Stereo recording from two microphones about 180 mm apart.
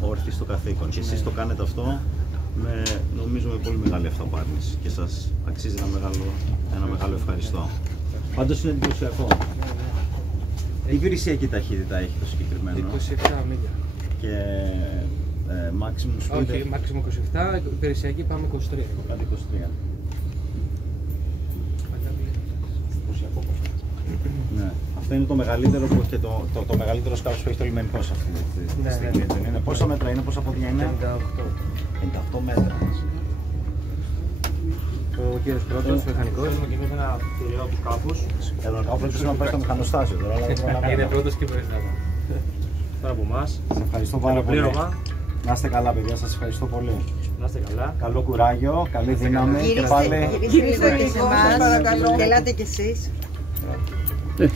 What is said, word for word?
όρθιοι στο καθήκον. Και εσείς το κάνετε αυτό με, νομίζω, με πολύ μεγάλη αυταπάρνηση και σας αξίζει ένα μεγάλο, ένα μεγάλο ευχαριστώ. Πάντως είναι εντυπωσιακό. Τι υπηρεσιακή ταχύτητα έχει το συγκεκριμένο? είκοσι επτά μίλια. Και ε, maximum speed? Όχι, maximum είκοσι επτά, υπηρεσιακή πάμε είκοσι τρία. Κάτι είκοσι τρία. Ναι. Αυτό είναι το μεγαλύτερο, που έχει το, το, το μεγαλύτερο σκάφος που έχει το λιμενικό σε αυτή τη ναι, στιγμή. Ναι, ναι. Είναι. Πόσα μέτρα είναι, πόσα πόδια είναι? πενήντα οκτώ. πενήντα οκτώ μέτρα. Ο κύριος πρώτος, μηχανικός. Θέλουμε και εμείς ένα τυριό του σκάφους. Εδώ να πρέπει να πάει στο μηχανοστάσιο. Είναι πρώτος και πρέπει να πάει. Τώρα από εμάς. Σας ευχαριστώ πάρα πολύ. Να είστε καλά, παιδιά, σας ευχαριστώ πολύ. Να είστε καλά. Καλό κουράγιο, καλή δύναμη. Γυρίστε και σε εμάς και ελάτε κι εσείς.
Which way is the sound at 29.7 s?
10° left (ahead or behind).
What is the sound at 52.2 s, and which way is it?
Speech, 55° left (ahead or behind).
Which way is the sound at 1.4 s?
Centre (ahead or behind).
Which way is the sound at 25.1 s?
10° left (ahead or behind).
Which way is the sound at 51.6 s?
30° left (ahead or behind).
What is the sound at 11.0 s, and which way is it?
Speech, 5° left (ahead or behind).